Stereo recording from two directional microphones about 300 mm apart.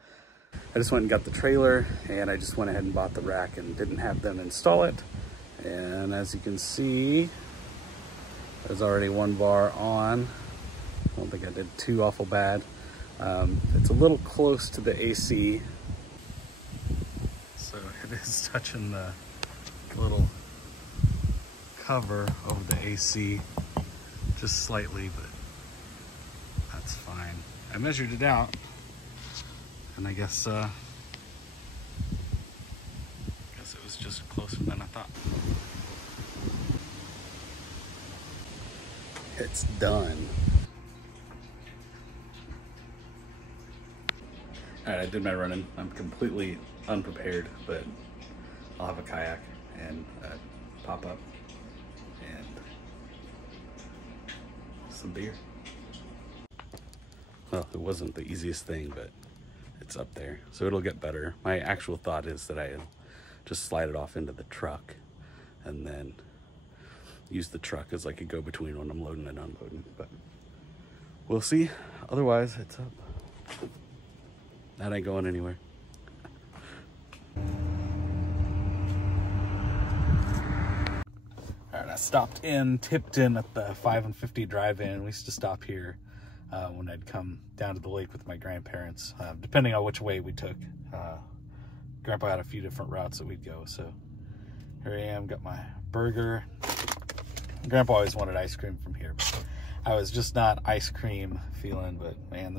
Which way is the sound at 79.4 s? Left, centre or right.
Left.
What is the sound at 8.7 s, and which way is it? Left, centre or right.
Speech, centre.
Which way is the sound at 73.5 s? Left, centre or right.
Centre.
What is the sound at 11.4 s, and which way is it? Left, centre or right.
Speech, centre.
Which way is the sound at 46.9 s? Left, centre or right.
Centre.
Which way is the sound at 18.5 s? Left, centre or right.
Centre.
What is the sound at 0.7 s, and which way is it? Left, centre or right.
Speech, centre.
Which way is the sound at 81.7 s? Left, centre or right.
Centre.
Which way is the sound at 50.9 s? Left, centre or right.
Centre.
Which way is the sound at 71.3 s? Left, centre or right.
Centre.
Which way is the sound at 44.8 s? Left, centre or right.
Centre.